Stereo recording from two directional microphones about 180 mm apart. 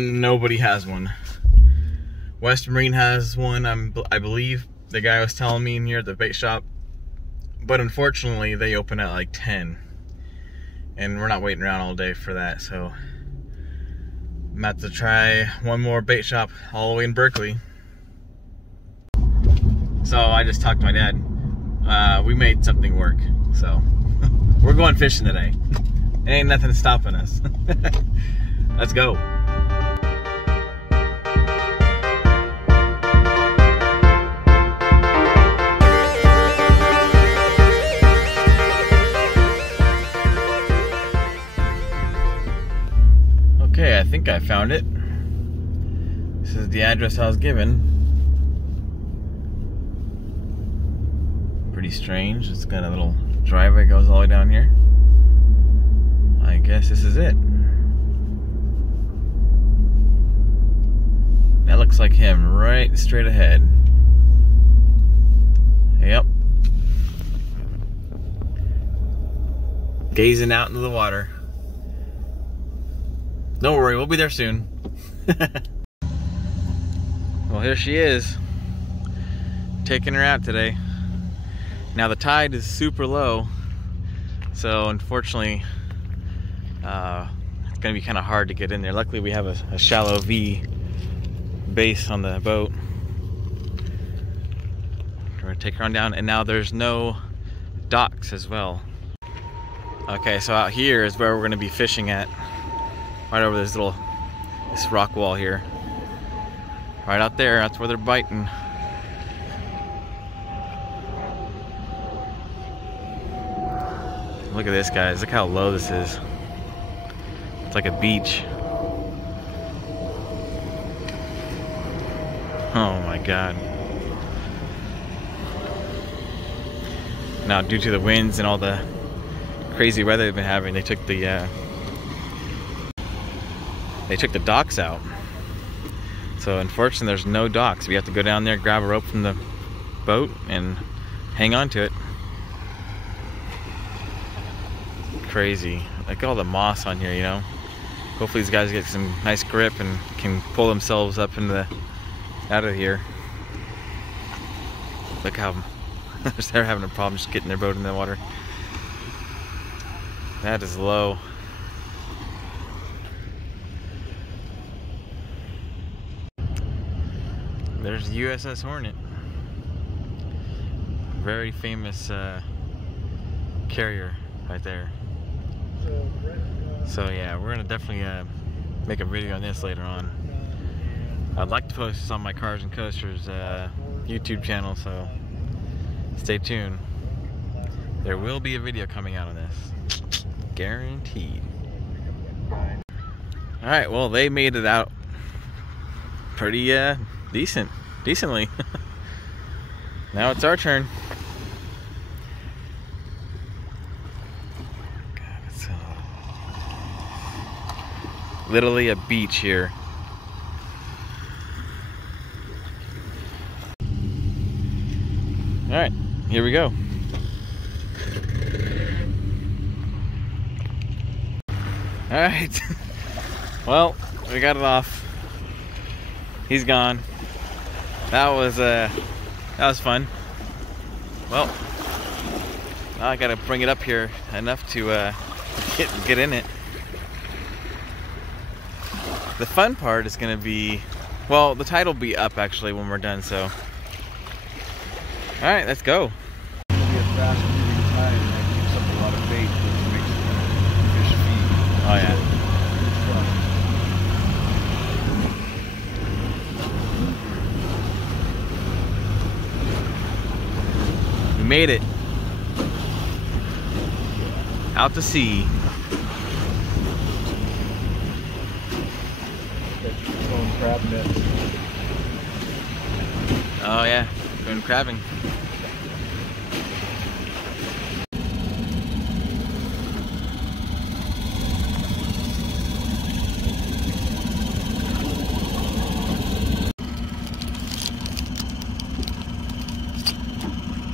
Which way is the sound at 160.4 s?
Centre (ahead or behind).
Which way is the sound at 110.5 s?
40° right (ahead or behind).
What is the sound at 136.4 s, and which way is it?
Speech, centre (ahead or behind).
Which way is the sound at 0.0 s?
Centre (ahead or behind).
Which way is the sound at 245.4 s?
5° right (ahead or behind).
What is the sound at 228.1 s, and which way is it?
Speech, centre (ahead or behind).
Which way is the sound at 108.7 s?
75° right (ahead or behind).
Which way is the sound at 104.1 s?
70° right (ahead or behind).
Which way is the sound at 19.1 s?
Centre (ahead or behind).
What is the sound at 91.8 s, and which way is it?
Speech, 5° left (ahead or behind).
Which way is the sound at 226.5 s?
10° right (ahead or behind).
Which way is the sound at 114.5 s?
10° right (ahead or behind).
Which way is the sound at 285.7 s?
30° right (ahead or behind).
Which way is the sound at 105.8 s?
65° right (ahead or behind).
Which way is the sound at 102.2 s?
75° right (ahead or behind).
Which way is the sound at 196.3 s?
10° right (ahead or behind).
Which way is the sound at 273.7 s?
10° left (ahead or behind).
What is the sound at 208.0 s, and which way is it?
Speech, 5° right (ahead or behind).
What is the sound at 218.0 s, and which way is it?
Vehicle, 65° right (ahead or behind).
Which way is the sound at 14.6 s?
5° right (ahead or behind).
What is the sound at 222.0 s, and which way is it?
Speech, 5° right (ahead or behind).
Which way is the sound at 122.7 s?
10° right (ahead or behind).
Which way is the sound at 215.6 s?
10° right (ahead or behind).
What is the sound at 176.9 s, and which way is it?
Speech, 5° left (ahead or behind).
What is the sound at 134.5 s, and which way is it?
Speech, 5° right (ahead or behind).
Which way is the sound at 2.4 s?
Centre (ahead or behind).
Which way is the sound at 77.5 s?
Centre (ahead or behind).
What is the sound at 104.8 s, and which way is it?
Speech, centre (ahead or behind).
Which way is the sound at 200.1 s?
20° right (ahead or behind).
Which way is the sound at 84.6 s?
Centre (ahead or behind).